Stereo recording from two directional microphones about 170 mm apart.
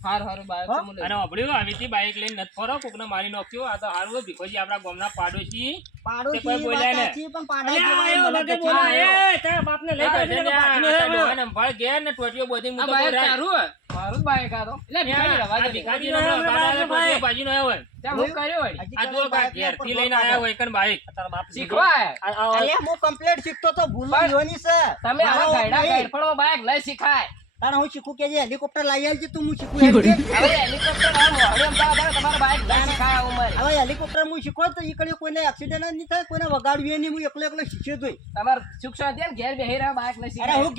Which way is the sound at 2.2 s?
25° left (ahead or behind).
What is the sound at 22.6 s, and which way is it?
Speech, 55° left (ahead or behind).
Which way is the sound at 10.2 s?
30° left (ahead or behind).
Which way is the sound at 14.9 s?
30° left (ahead or behind).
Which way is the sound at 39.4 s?
35° left (ahead or behind).